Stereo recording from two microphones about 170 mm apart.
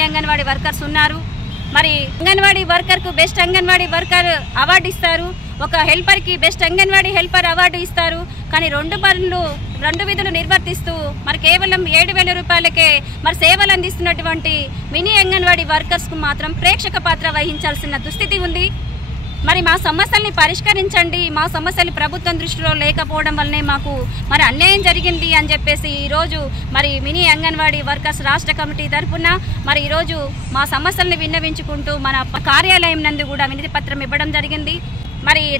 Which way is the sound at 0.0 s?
15° right (ahead or behind).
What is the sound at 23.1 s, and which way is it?
Speech, 15° right (ahead or behind).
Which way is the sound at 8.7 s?
10° right (ahead or behind).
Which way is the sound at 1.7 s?
20° right (ahead or behind).